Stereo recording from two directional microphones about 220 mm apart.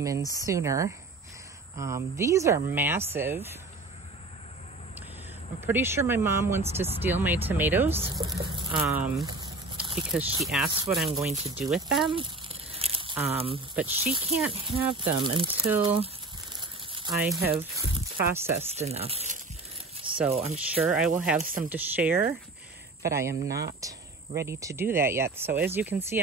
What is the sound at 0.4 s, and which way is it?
Speech, 15° right (ahead or behind).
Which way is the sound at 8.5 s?
20° right (ahead or behind).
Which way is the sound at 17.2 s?
10° right (ahead or behind).